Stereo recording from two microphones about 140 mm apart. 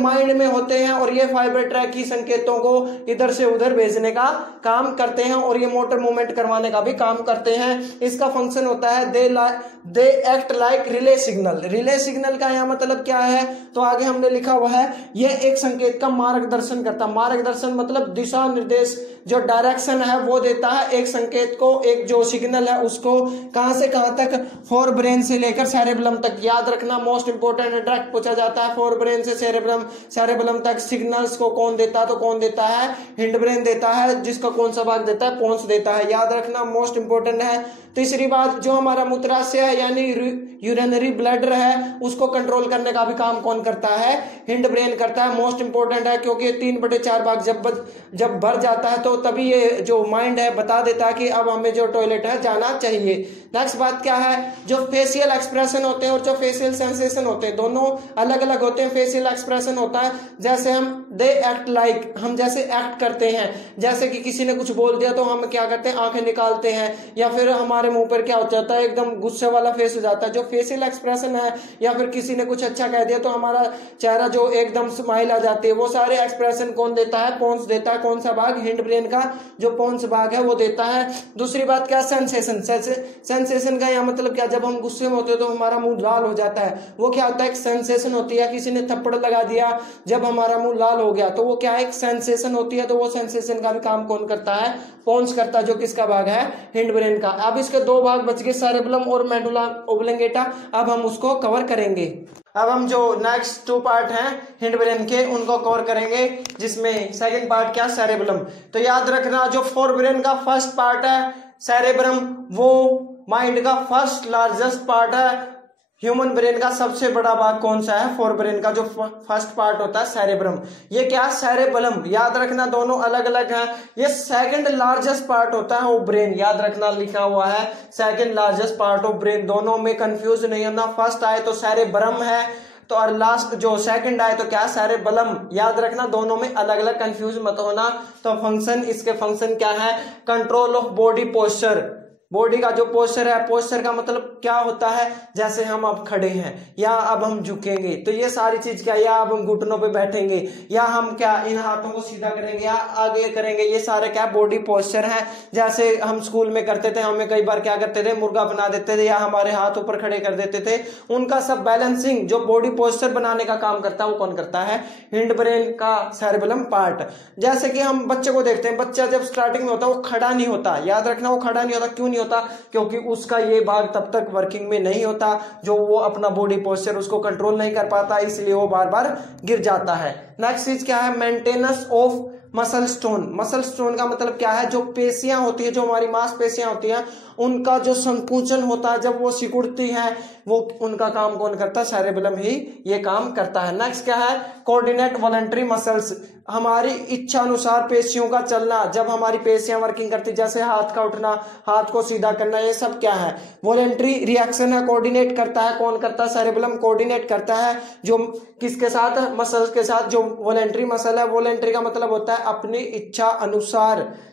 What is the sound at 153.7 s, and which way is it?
A man's voice, 30° right (ahead or behind).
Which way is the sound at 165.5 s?
20° right (ahead or behind).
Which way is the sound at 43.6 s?
65° right (ahead or behind).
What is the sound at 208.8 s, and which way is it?
A woman's voice, 20° right (ahead or behind).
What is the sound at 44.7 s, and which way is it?
Speech, 50° right (ahead or behind).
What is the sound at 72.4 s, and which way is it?
Speech, 50° right (ahead or behind).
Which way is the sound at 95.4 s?
50° right (ahead or behind).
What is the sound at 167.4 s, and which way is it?
Speech, 30° right (ahead or behind).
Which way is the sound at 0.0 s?
45° right (ahead or behind).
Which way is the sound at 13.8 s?
30° right (ahead or behind).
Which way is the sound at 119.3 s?
30° right (ahead or behind).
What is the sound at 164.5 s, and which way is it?
Speech, 40° right (ahead or behind).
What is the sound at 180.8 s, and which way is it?
Speech, 30° right (ahead or behind).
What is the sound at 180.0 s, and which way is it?
Speech, 15° right (ahead or behind).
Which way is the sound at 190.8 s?
20° right (ahead or behind).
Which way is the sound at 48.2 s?
55° right (ahead or behind).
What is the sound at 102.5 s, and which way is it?
A man's voice, 25° right (ahead or behind).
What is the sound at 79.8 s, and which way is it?
Speech, 60° right (ahead or behind).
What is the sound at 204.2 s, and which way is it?
Speech, 45° right (ahead or behind).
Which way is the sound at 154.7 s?
40° right (ahead or behind).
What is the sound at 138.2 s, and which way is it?
Speech, 35° right (ahead or behind).